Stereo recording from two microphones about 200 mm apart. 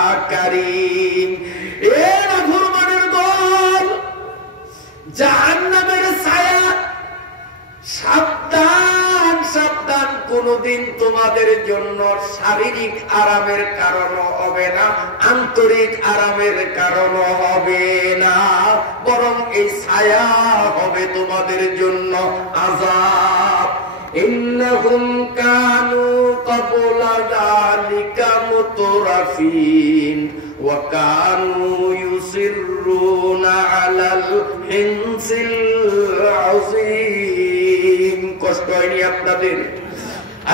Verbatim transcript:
কারীম এ নাফরমানের দল জাহান্নামের ছায়া সাবধান সাবধান কোনদিন তোমাদের জন্য শারীরিক আরামের কারণ হবে না আন্তরিক আরামের কারণ হবে না বরং এই ছায়া হবে তোমাদের জন্য আযাব ইন্নাহুম কানু ক্বাবলা যালিকা মুতরাফিন ওয়া কানু ইউসিররুনা আলাল হিনসিল আযীম কষ্ট হয়নি আপনাদের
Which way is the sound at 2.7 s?
40° left (ahead or behind).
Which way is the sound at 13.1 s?
40° left (ahead or behind).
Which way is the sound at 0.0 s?
40° left (ahead or behind).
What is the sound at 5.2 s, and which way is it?
Music, 40° left (ahead or behind).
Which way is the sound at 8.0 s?
40° left (ahead or behind).